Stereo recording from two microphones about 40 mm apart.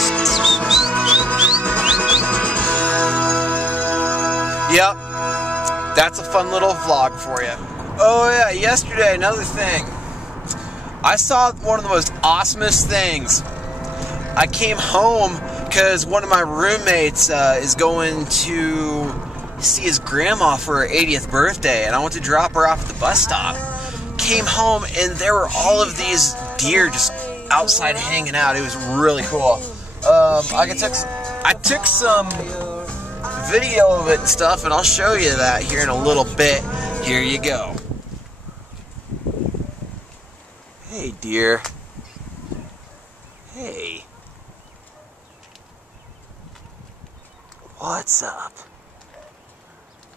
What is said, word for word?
Yep, that's a fun little vlog for you. Oh yeah, yesterday, another thing. I saw one of the most awesomest things. I came home because one of my roommates uh, is going to see his grandma for her eightieth birthday, and I went to drop her off at the bus stop. Came home, and there were all of these deer just outside hanging out. It was really cool. Um, I took, I took some video of it and stuff, and I'll show you that here in a little bit. Here you go. Hey, deer. Hey. What's up?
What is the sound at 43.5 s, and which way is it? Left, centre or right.
Speech, right.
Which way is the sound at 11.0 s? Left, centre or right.
Right.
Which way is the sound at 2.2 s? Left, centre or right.
Left.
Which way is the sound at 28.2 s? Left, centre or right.
Centre.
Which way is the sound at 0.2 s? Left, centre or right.
Centre.